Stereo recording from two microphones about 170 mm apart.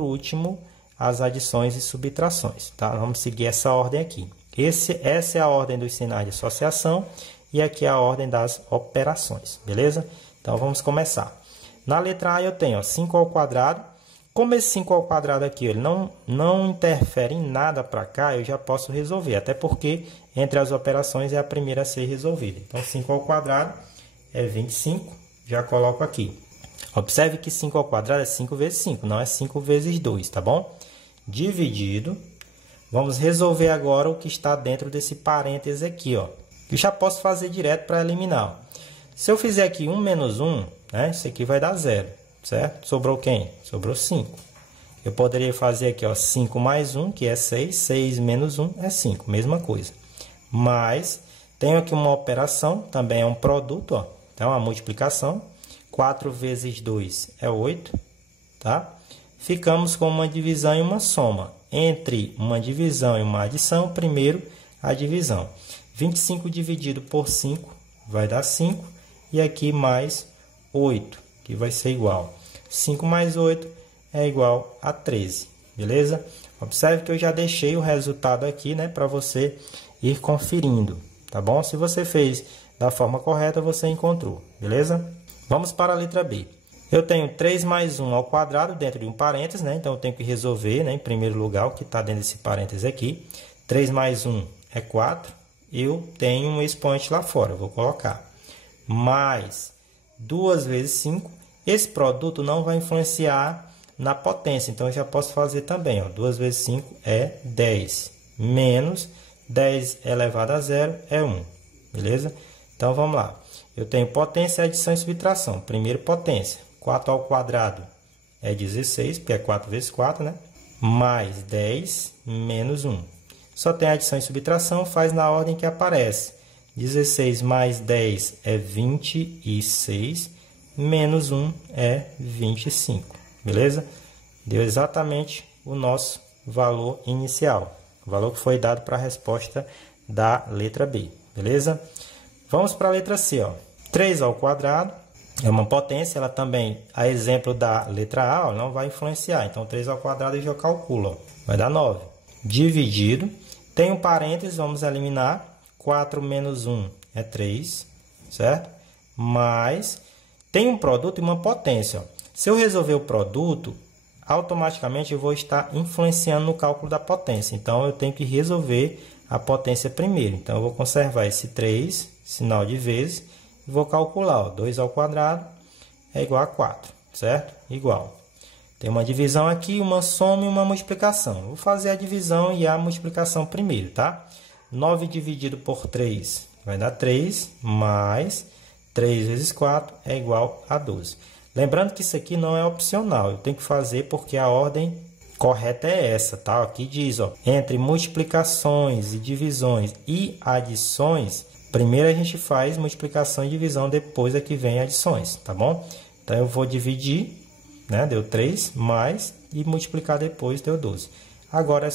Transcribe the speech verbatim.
por último, as adições e subtrações, tá? Vamos seguir essa ordem aqui. Esse, essa é a ordem dos sinais de associação e aqui é a ordem das operações, beleza? Então, vamos começar. Na letra A eu tenho ó, cinco ao quadrado. Como esse cinco ao quadrado aqui ele não, não interfere em nada para cá, eu já posso resolver. Até porque entre as operações é a primeira a ser resolvida. Então, cinco ao quadrado é vinte e cinco, já coloco aqui. Observe que cinco ao quadrado é cinco vezes cinco, não é cinco vezes dois, tá bom? Dividido. Vamos resolver agora o que está dentro desse parêntese aqui, ó. Eu já posso fazer direto para eliminar. Ó. Se eu fizer aqui um menos um, né, isso aqui vai dar zero, certo? Sobrou quem? Sobrou cinco. Eu poderia fazer aqui, ó, cinco mais um, que é seis. seis menos um é cinco, mesma coisa. Mas tenho aqui uma operação, também é um produto, ó. Então, a multiplicação. quatro vezes dois é oito, tá? Ficamos com uma divisão e uma soma. Entre uma divisão e uma adição, primeiro a divisão. vinte e cinco dividido por cinco vai dar cinco. E aqui mais oito, que vai ser igual. cinco mais oito é igual a treze, beleza? Observe que eu já deixei o resultado aqui, né, para você ir conferindo, tá bom? Se você fez da forma correta, você encontrou, beleza? Vamos para a letra B. Eu tenho três mais um ao quadrado dentro de um parênteses, né? Então, eu tenho que resolver, né, em primeiro lugar, o que está dentro desse parênteses aqui. três mais um é quatro. Eu tenho um expoente lá fora, eu vou colocar. Mais duas vezes cinco. Esse produto não vai influenciar na potência, então eu já posso fazer também. Ó, duas vezes cinco é dez. Menos dez elevado a zero é um. Beleza? Então, vamos lá. Eu tenho potência, adição e subtração. Primeiro, potência. quatro ao quadrado é dezesseis, porque é quatro vezes quatro, né? Mais dez menos um. Só tem adição e subtração, faz na ordem que aparece. dezesseis mais dez é vinte e seis, menos um é vinte e cinco. Beleza? Deu exatamente o nosso valor inicial. O valor que foi dado para a resposta da letra B. Beleza? Vamos para a letra C, ó. três ao quadrado é uma potência, ela também, a exemplo da letra A, ó, não vai influenciar. Então, três ao quadrado eu já calculo, ó. Vai dar nove. Dividido, tem um parênteses, vamos eliminar. quatro menos um é três, certo? Mas tem um produto e uma potência, ó. Se eu resolver o produto, automaticamente eu vou estar influenciando no cálculo da potência. Então, eu tenho que resolver a potência primeiro. Então, eu vou conservar esse três, sinal de vezes, e vou calcular. Ó, dois ao quadrado é igual a quatro, certo? Igual. Tem uma divisão aqui, uma soma e uma multiplicação. Vou fazer a divisão e a multiplicação primeiro, tá? nove dividido por três vai dar três, mais três vezes quatro é igual a doze. Lembrando que isso aqui não é opcional, eu tenho que fazer porque a ordem correta é essa, tá? Aqui diz, ó, entre multiplicações e divisões e adições, primeiro a gente faz multiplicação e divisão, depois é que vem adições, tá bom? Então, eu vou dividir, né? Deu três, mais, e multiplicar depois deu doze. Agora, é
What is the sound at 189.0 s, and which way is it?
Speech, 35° right (ahead or behind).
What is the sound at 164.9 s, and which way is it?
Speech, 35° right (ahead or behind).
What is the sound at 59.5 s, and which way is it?
Speech, 35° right (ahead or behind).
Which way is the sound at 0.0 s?
35° right (ahead or behind).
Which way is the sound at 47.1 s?
35° right (ahead or behind).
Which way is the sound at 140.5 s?
20° right (ahead or behind).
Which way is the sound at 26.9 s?
30° right (ahead or behind).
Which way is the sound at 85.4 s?
35° right (ahead or behind).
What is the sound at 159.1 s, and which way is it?
Speech, 35° right (ahead or behind).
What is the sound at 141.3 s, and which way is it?
Speech, 30° right (ahead or behind).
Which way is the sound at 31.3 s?
40° right (ahead or behind).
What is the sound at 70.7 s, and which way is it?
A man's voice, 40° right (ahead or behind).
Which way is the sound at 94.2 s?
40° right (ahead or behind).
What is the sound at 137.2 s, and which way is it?
Speech, 20° right (ahead or behind).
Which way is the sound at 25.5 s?
50° right (ahead or behind).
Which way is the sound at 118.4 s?
40° right (ahead or behind).